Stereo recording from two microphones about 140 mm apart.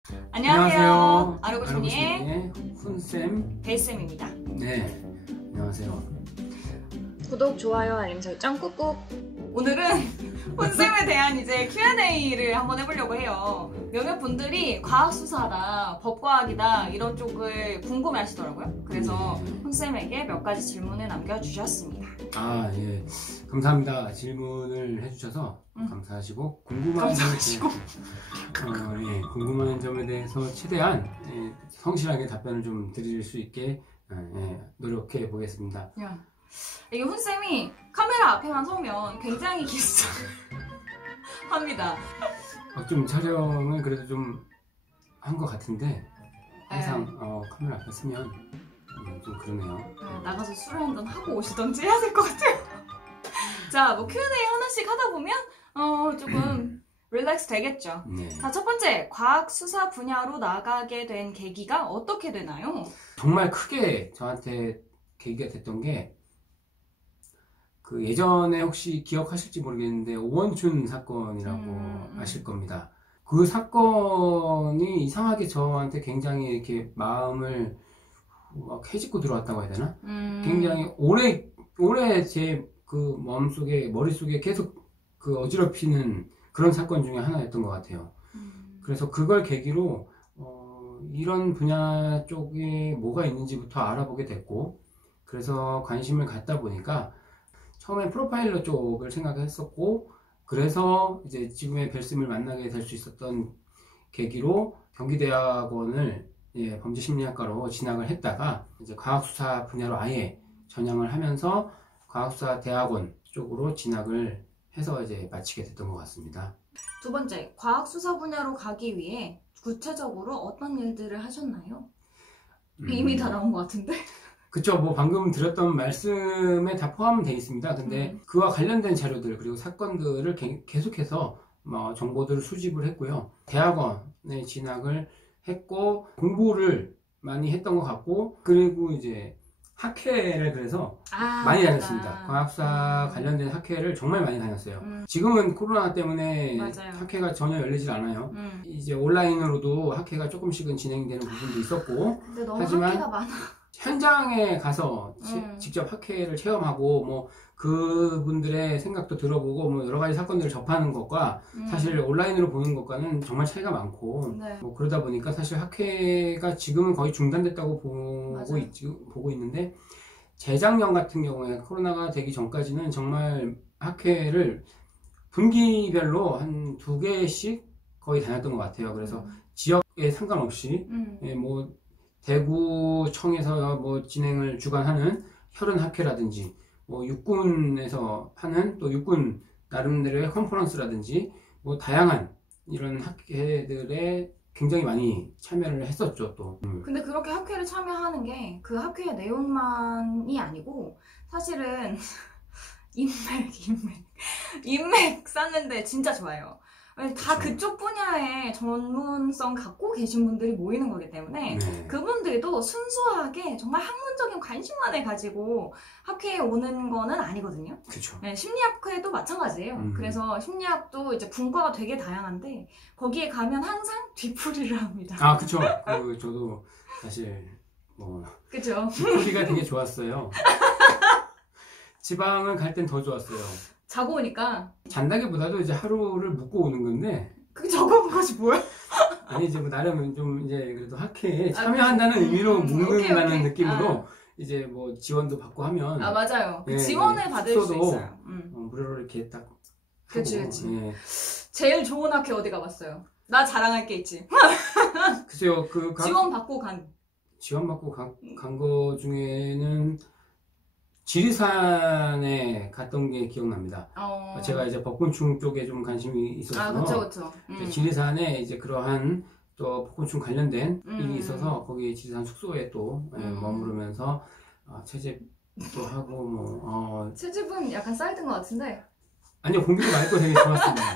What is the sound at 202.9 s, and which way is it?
Speech, 5° right (ahead or behind).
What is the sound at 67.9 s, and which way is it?
Speech, 25° left (ahead or behind).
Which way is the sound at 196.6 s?
Centre (ahead or behind).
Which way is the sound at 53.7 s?
5° right (ahead or behind).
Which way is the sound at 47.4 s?
Centre (ahead or behind).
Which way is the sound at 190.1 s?
25° left (ahead or behind).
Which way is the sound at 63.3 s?
25° left (ahead or behind).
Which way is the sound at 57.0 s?
5° right (ahead or behind).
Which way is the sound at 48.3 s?
Centre (ahead or behind).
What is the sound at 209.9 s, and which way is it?
Speech, centre (ahead or behind).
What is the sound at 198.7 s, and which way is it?
Speech, 5° right (ahead or behind).